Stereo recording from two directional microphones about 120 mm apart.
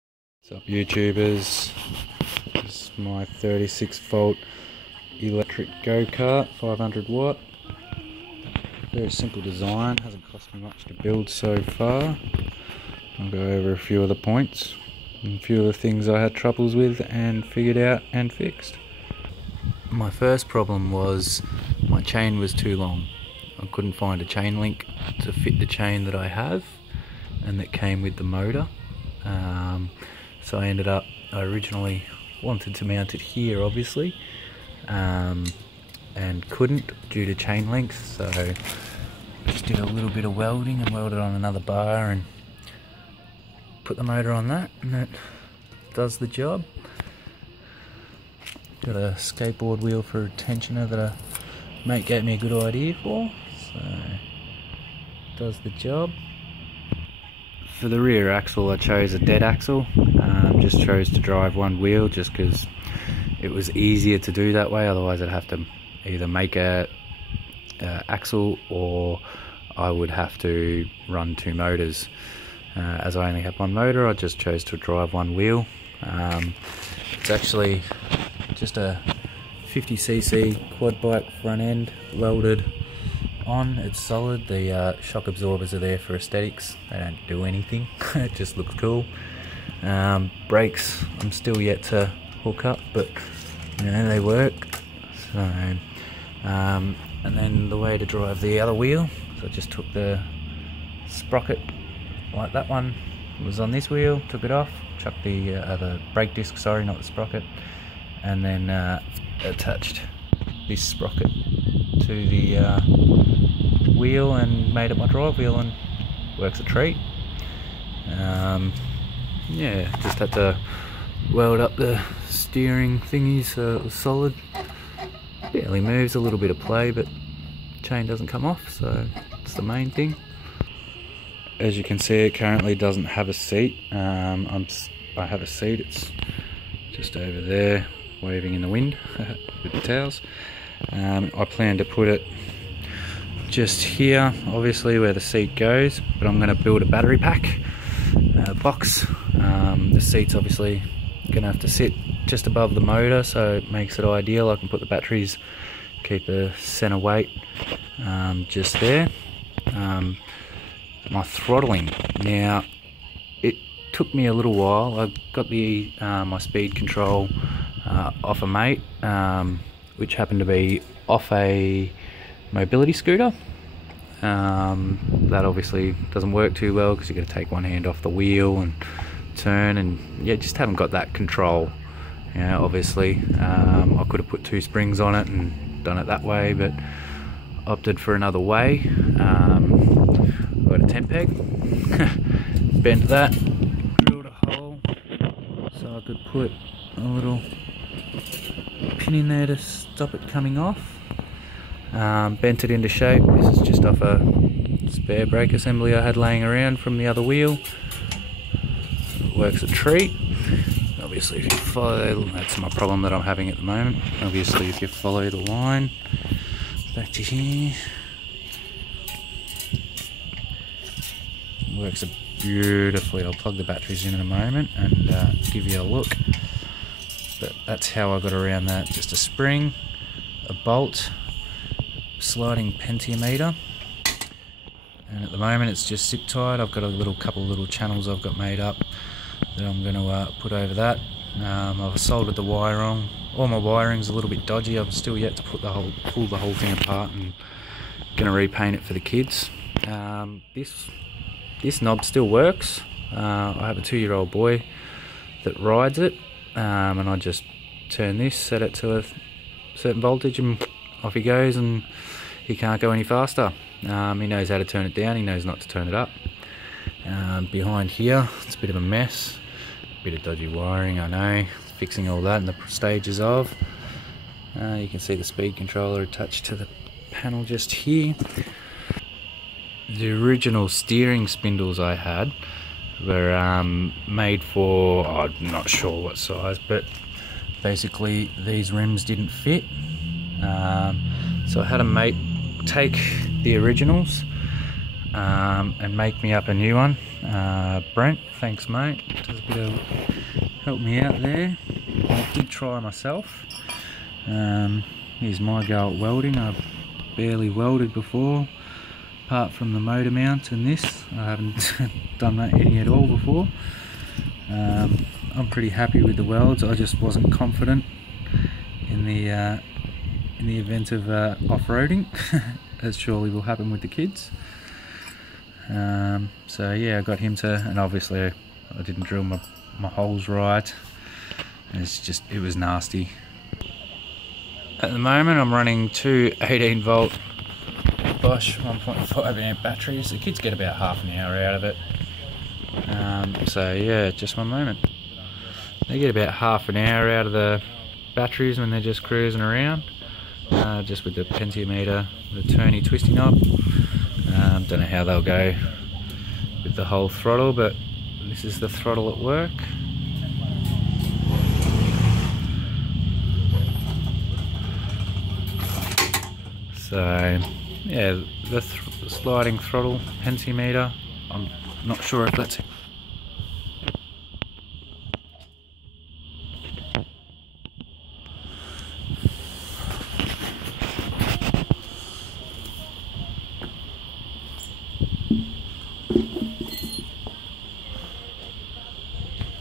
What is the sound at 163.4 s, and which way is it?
Cricket, 15° right (ahead or behind).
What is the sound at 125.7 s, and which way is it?
Speech, 15° right (ahead or behind).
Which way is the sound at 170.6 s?
15° left (ahead or behind).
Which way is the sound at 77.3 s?
30° right (ahead or behind).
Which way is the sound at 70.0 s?
25° right (ahead or behind).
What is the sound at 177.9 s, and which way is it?
Speech, 5° left (ahead or behind).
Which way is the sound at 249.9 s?
5° left (ahead or behind).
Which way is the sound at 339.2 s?
30° right (ahead or behind).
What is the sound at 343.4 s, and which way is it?
Speech, 10° right (ahead or behind).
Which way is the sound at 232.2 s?
10° left (ahead or behind).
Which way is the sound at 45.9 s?
15° right (ahead or behind).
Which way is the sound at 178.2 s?
10° right (ahead or behind).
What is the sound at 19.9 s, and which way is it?
Speech, centre (ahead or behind).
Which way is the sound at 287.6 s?
30° right (ahead or behind).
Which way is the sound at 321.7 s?
Centre (ahead or behind).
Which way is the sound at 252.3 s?
5° right (ahead or behind).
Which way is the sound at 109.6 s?
10° right (ahead or behind).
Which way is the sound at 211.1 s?
15° right (ahead or behind).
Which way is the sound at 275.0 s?
40° right (ahead or behind).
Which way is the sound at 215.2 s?
15° left (ahead or behind).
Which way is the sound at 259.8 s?
5° right (ahead or behind).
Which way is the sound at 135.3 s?
15° right (ahead or behind).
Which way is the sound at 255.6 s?
5° right (ahead or behind).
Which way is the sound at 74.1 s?
35° right (ahead or behind).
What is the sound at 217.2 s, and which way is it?
Speech, 10° left (ahead or behind).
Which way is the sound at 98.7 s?
15° right (ahead or behind).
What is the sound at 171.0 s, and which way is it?
Speech, centre (ahead or behind).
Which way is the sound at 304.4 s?
15° left (ahead or behind).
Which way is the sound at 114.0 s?
15° right (ahead or behind).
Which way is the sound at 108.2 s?
20° right (ahead or behind).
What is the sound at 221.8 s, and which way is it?
Speech, 10° left (ahead or behind).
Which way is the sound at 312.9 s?
5° left (ahead or behind).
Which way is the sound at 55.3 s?
30° right (ahead or behind).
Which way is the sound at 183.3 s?
10° right (ahead or behind).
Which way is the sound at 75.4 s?
20° right (ahead or behind).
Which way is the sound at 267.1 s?
15° right (ahead or behind).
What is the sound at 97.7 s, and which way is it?
Speech, 40° right (ahead or behind).